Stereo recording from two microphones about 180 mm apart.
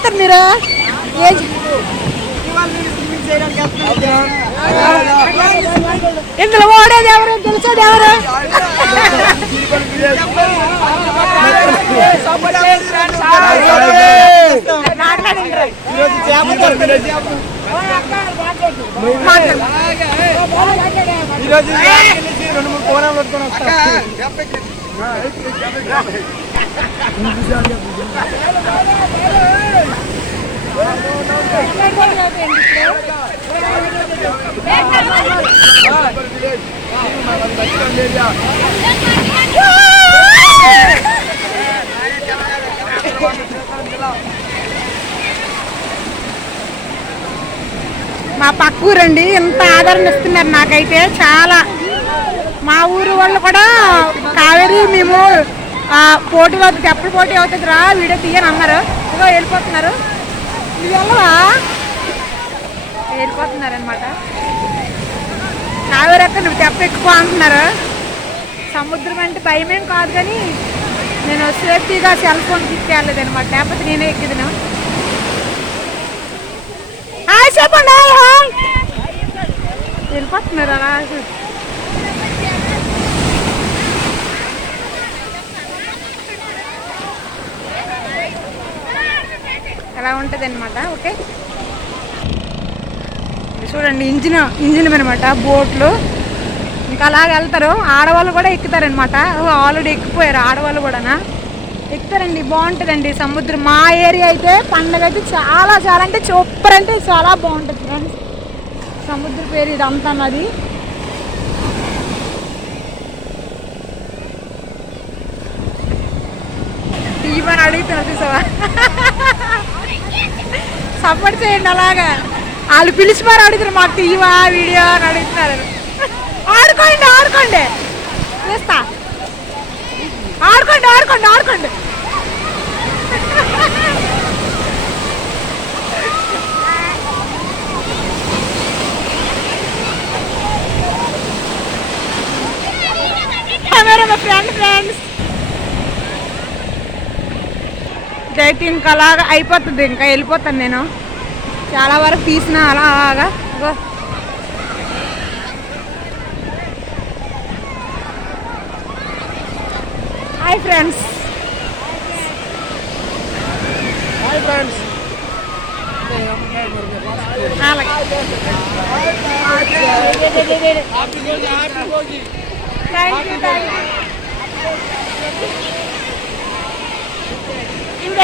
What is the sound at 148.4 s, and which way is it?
Speech, 5° right (ahead or behind).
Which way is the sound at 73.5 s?
5° left (ahead or behind).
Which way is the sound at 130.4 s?
10° left (ahead or behind).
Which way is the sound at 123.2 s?
10° right (ahead or behind).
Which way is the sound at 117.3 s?
Centre (ahead or behind).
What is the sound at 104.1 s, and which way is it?
Speech, 20° right (ahead or behind).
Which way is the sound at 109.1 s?
20° right (ahead or behind).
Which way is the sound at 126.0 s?
15° left (ahead or behind).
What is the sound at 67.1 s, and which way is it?
Speech, centre (ahead or behind).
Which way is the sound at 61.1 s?
10° left (ahead or behind).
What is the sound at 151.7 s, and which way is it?
Speech, 20° right (ahead or behind).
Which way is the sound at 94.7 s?
10° right (ahead or behind).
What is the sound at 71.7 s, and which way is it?
Speech, centre (ahead or behind).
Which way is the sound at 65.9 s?
5° right (ahead or behind).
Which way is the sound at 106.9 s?
25° right (ahead or behind).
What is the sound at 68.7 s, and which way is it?
Speech, 10° left (ahead or behind).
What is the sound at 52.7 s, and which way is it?
Speech, 15° right (ahead or behind).